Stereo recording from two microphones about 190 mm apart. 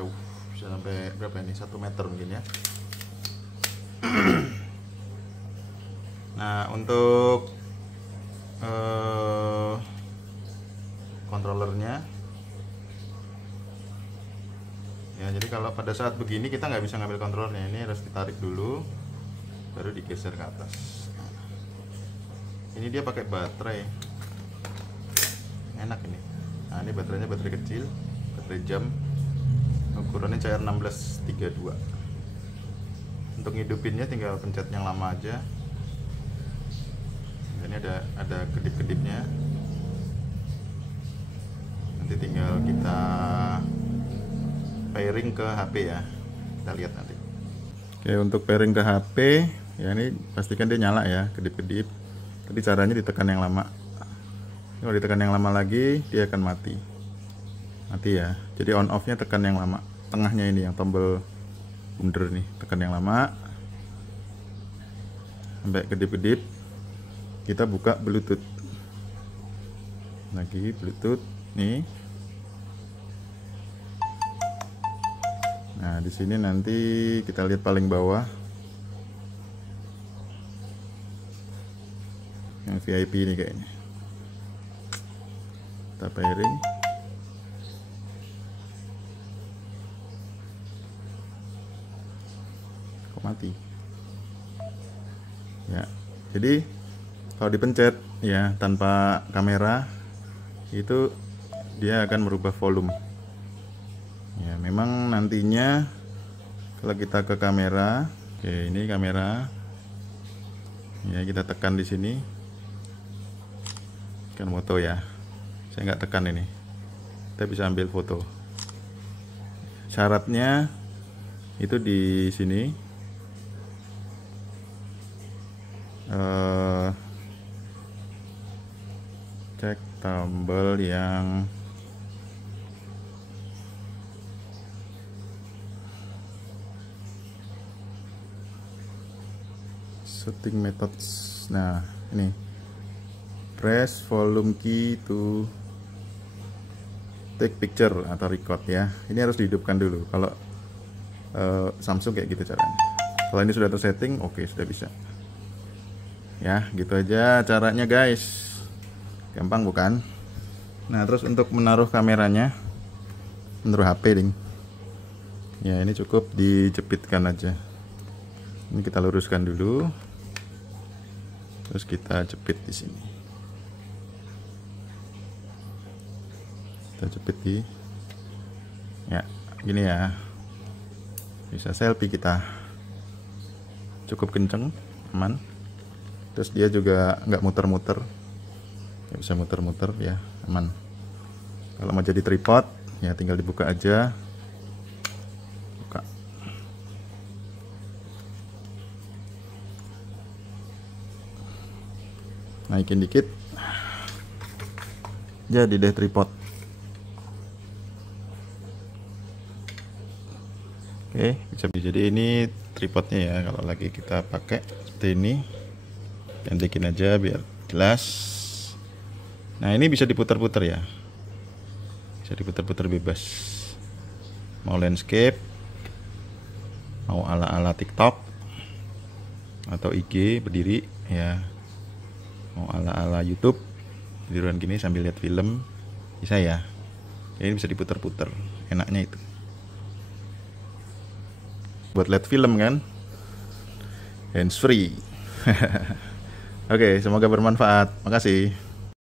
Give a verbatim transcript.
Bisa sampai berapa ini? satu meter mungkin ya. Nah, untuk uh, controllernya ya, jadi kalau pada saat begini kita nggak bisa ngambil kontrolnya, ini harus ditarik dulu baru digeser ke atas. Nah, ini dia pakai baterai, enak ini. Nah, ini baterainya baterai kecil, baterai jam, ukurannya C R enam belas tiga puluh dua. Untuk ngidupinnya tinggal pencet yang lama aja. Ini ada ada kedip-kedipnya, nanti tinggal kita pairing ke H P ya, kita lihat nanti. Oke, untuk pairing ke H P ya, ini pastikan dia nyala ya, kedip-kedip. Tapi caranya ditekan yang lama. Kalau ditekan yang lama lagi dia akan mati, mati ya. Jadi on off nya tekan yang lama, tengahnya ini yang tombol bundar nih, tekan yang lama sampai kedip-kedip. Kita buka Bluetooth lagi, Bluetooth nih. Nah, di sini nanti kita lihat paling bawah yang V I P ini kayaknya. Kita pairing. Kok mati? Ya, jadi kalau dipencet ya tanpa kamera itu dia akan merubah volume. Ya, memang nantinya kalau kita ke kamera, oke ini kamera, ya kita tekan di sini, kan foto ya. Saya nggak tekan ini, kita bisa ambil foto. Syaratnya itu di sini. Uh, cek tombol yang setting methods. Nah, ini press volume key to take picture atau record ya. Ini harus dihidupkan dulu. Kalau uh, Samsung kayak gitu caranya. Kalau ini sudah tersetting, oke, okay, sudah bisa. Ya, gitu aja caranya guys. Gampang bukan? Nah, terus untuk menaruh kameranya, menaruh H P ding. Ya, ini cukup dijepitkan aja. Ini kita luruskan dulu. Terus kita jepit di sini. Kita jepit di, ya, gini ya. Bisa selfie kita. Cukup kenceng, aman. Terus dia juga nggak muter-muter. Ya, bisa muter-muter ya, aman. Kalau mau jadi tripod ya tinggal dibuka aja, buka. Naikin dikit, jadi deh tripod. Oke, bisa jadi ini tripodnya ya. Kalau lagi kita pakai seperti ini, gantikin aja biar jelas. Nah, ini bisa diputar-putar ya, bisa diputar-putar bebas. Mau landscape, mau ala-ala TikTok atau I G berdiri ya, mau ala-ala YouTube berdirian gini sambil lihat film bisa ya. Ini bisa diputar-putar, enaknya itu. Buat lihat film kan, hands free. Oke, semoga bermanfaat. Makasih.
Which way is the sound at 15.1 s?
Centre (ahead or behind).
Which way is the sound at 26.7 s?
Centre (ahead or behind).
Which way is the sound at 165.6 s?
25° left (ahead or behind).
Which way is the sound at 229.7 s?
5° right (ahead or behind).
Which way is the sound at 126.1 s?
15° left (ahead or behind).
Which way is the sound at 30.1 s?
Centre (ahead or behind).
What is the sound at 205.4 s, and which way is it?
Speech, 15° right (ahead or behind).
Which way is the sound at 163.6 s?
20° left (ahead or behind).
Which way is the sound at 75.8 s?
15° left (ahead or behind).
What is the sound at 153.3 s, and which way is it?
Speech, 10° left (ahead or behind).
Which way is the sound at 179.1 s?
10° left (ahead or behind).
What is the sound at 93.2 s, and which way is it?
Speech, 20° left (ahead or behind).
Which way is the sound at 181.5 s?
10° left (ahead or behind).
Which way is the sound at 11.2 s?
Centre (ahead or behind).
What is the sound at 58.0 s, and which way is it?
Speech, 10° left (ahead or behind).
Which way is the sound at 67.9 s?
15° left (ahead or behind).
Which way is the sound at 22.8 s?
Centre (ahead or behind).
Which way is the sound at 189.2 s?
25° left (ahead or behind).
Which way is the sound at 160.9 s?
75° left (ahead or behind).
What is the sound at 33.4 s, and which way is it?
Speech, centre (ahead or behind).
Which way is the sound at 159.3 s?
15° left (ahead or behind).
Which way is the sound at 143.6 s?
15° left (ahead or behind).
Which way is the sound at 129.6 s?
10° left (ahead or behind).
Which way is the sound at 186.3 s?
20° left (ahead or behind).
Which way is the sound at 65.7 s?
5° left (ahead or behind).